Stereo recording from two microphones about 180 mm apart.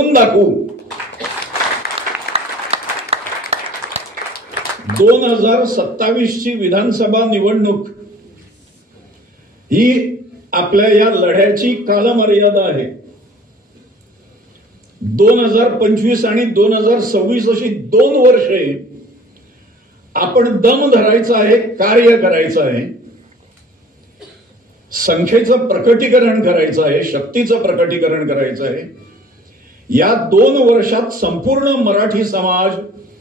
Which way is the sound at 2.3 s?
35° right (ahead or behind).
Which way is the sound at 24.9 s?
50° right (ahead or behind).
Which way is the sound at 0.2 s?
50° right (ahead or behind).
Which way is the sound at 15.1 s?
50° right (ahead or behind).